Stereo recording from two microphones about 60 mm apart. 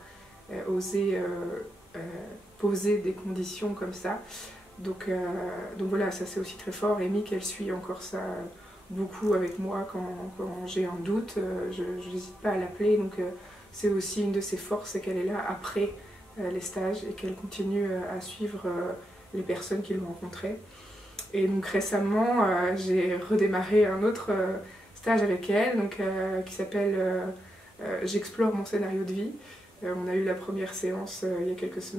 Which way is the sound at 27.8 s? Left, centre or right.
Centre.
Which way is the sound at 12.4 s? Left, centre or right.
Centre.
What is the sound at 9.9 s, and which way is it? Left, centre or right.
Speech, centre.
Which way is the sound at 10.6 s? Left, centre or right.
Centre.